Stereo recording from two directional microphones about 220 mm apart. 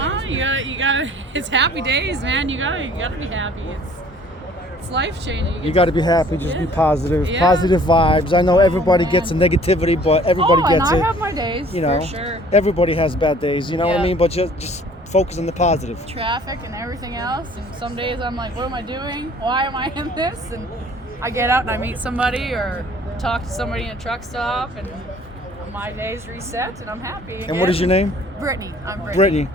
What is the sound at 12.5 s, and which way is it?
A man's voice, 30° left (ahead or behind).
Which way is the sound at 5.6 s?
25° left (ahead or behind).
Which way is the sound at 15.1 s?
30° left (ahead or behind).